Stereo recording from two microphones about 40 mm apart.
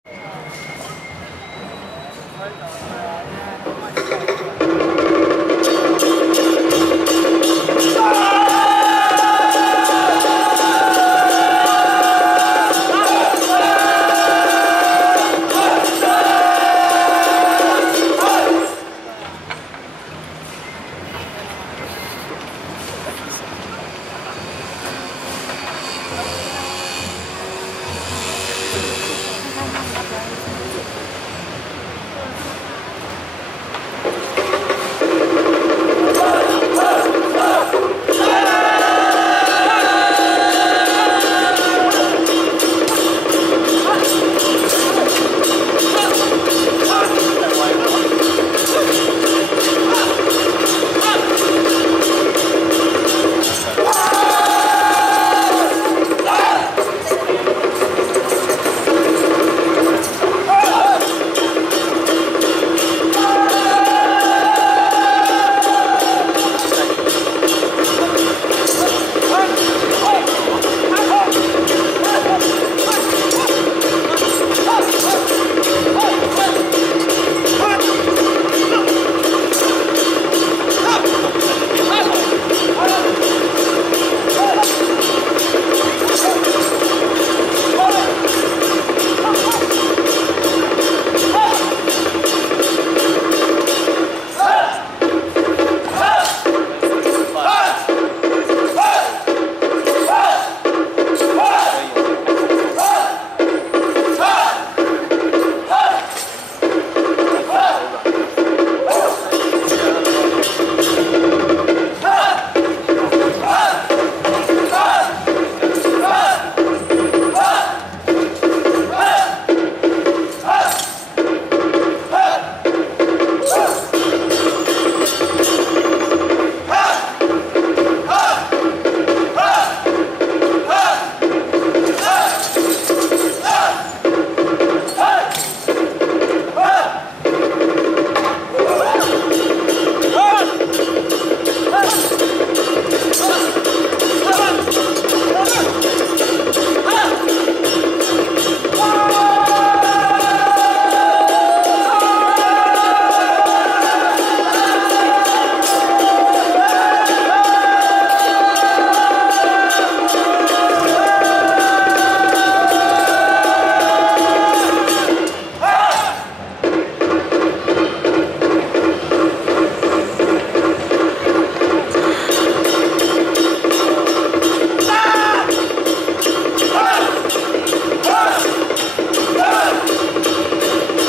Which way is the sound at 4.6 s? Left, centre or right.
Left.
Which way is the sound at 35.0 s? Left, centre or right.
Left.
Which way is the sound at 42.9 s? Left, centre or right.
Left.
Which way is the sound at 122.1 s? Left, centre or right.
Centre.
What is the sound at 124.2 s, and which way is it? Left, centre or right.
Music, left.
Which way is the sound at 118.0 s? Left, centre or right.
Left.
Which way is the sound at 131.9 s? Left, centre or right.
Centre.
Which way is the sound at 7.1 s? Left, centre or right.
Left.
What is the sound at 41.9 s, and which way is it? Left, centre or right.
Music, left.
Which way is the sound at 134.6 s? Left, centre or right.
Centre.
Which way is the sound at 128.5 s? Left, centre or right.
Left.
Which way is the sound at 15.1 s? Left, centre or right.
Left.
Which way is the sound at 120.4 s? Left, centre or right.
Centre.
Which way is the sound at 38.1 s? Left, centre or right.
Centre.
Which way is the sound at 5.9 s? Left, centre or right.
Left.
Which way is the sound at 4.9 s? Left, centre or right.
Left.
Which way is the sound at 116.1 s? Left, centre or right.
Centre.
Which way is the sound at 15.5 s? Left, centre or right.
Centre.